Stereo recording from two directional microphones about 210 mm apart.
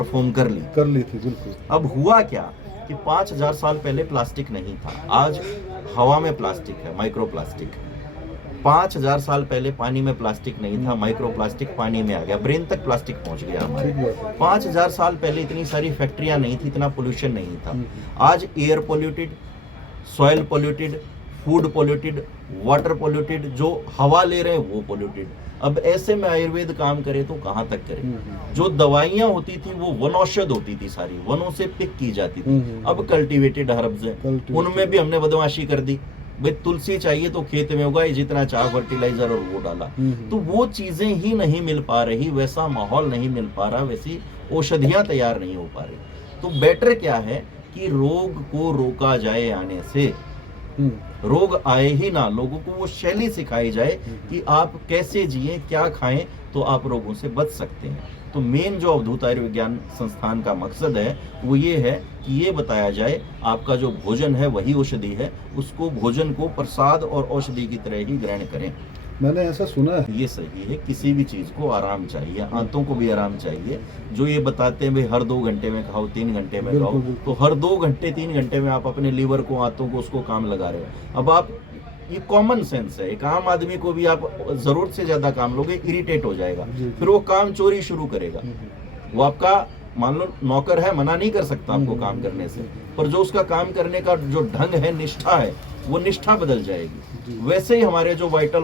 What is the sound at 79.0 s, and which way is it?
A man's voice, 20° right (ahead or behind).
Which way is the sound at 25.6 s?
20° right (ahead or behind).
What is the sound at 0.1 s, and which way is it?
A man's voice, 20° right (ahead or behind).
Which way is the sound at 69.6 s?
40° right (ahead or behind).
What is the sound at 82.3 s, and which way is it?
A man's voice, 20° right (ahead or behind).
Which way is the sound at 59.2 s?
25° right (ahead or behind).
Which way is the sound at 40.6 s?
20° right (ahead or behind).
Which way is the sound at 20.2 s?
20° right (ahead or behind).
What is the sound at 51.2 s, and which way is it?
Speech, 25° right (ahead or behind).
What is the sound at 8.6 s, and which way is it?
A man's voice, 15° right (ahead or behind).